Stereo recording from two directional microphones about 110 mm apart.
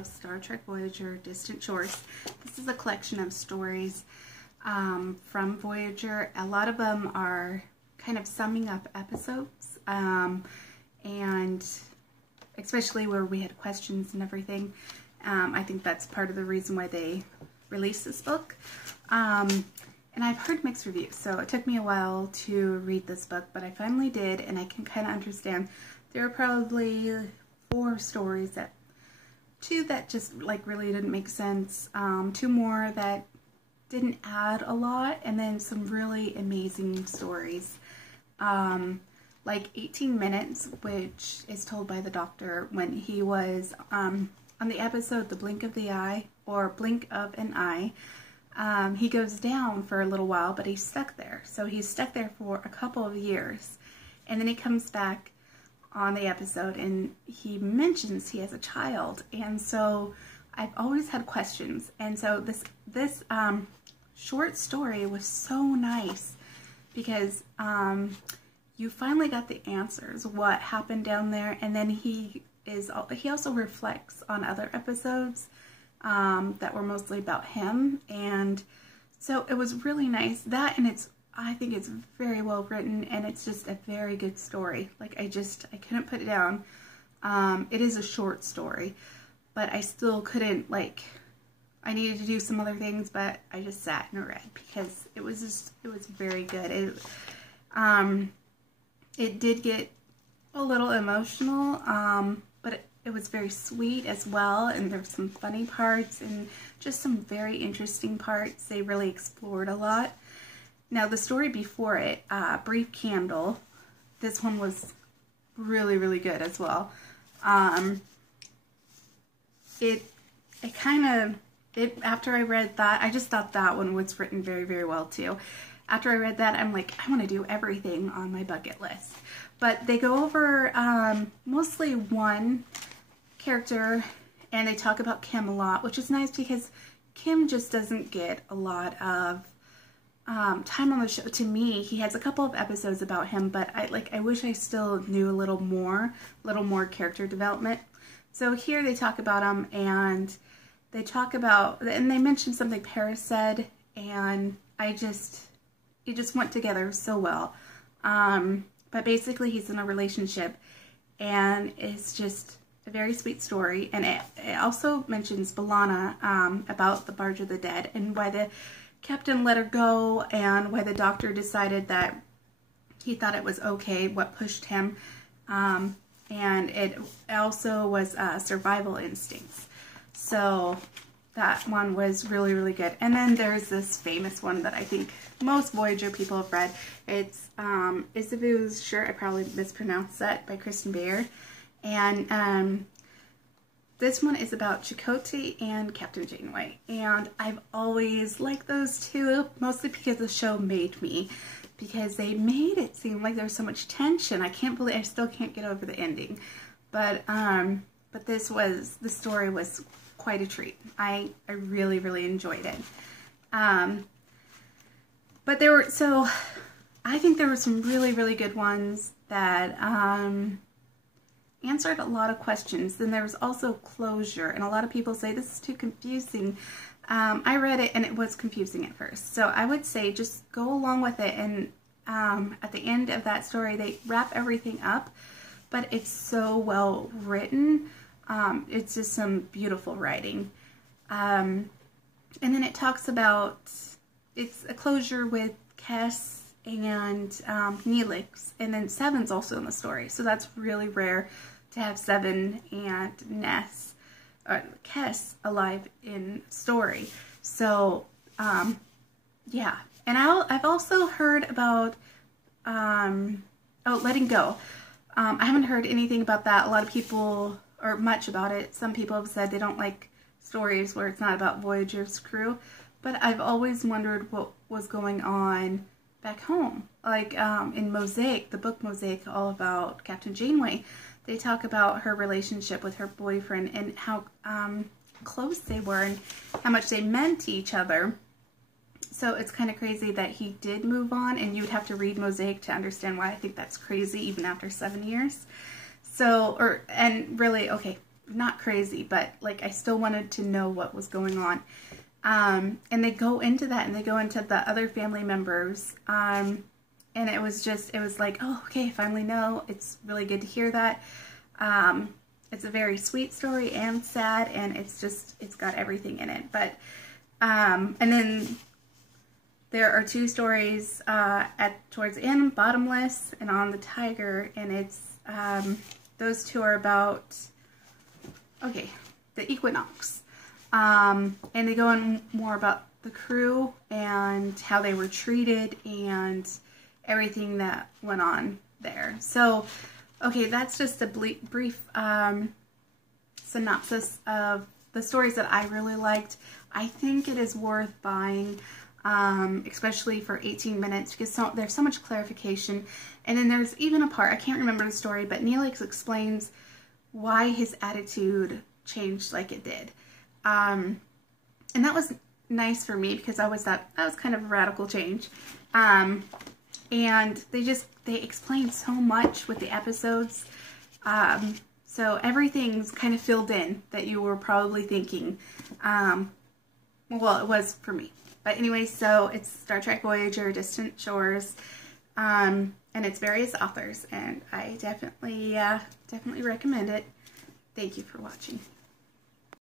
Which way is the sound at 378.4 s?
10° left (ahead or behind).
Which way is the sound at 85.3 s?
15° left (ahead or behind).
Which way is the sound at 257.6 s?
20° left (ahead or behind).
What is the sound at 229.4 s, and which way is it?
Speech, 20° left (ahead or behind).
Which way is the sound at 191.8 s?
15° left (ahead or behind).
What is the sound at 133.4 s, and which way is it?
Speech, 15° left (ahead or behind).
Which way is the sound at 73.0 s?
15° left (ahead or behind).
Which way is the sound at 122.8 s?
15° left (ahead or behind).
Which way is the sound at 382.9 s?
15° left (ahead or behind).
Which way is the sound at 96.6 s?
15° left (ahead or behind).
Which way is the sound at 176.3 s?
15° left (ahead or behind).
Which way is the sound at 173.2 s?
15° left (ahead or behind).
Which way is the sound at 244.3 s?
10° left (ahead or behind).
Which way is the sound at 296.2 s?
20° left (ahead or behind).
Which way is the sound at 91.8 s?
20° left (ahead or behind).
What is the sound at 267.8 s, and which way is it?
A woman's voice, 15° left (ahead or behind).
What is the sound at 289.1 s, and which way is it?
A woman's voice, 15° left (ahead or behind).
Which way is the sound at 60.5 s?
15° left (ahead or behind).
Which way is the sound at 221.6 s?
15° left (ahead or behind).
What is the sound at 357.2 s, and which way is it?
Speech, 10° left (ahead or behind).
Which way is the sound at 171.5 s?
15° left (ahead or behind).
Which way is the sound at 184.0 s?
15° left (ahead or behind).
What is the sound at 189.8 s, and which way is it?
Speech, 10° left (ahead or behind).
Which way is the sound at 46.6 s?
10° left (ahead or behind).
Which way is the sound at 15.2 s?
15° left (ahead or behind).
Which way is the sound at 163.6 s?
15° left (ahead or behind).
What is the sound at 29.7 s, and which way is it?
Speech, 20° left (ahead or behind).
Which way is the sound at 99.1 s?
15° left (ahead or behind).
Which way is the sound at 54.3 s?
15° left (ahead or behind).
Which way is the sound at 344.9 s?
20° left (ahead or behind).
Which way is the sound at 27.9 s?
20° left (ahead or behind).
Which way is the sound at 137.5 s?
20° left (ahead or behind).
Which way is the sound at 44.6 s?
15° left (ahead or behind).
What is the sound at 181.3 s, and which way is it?
Speech, 15° left (ahead or behind).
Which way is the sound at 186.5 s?
5° left (ahead or behind).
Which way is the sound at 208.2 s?
20° left (ahead or behind).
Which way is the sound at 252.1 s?
15° left (ahead or behind).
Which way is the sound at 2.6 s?
15° left (ahead or behind).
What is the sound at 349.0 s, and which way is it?
Speech, 15° left (ahead or behind).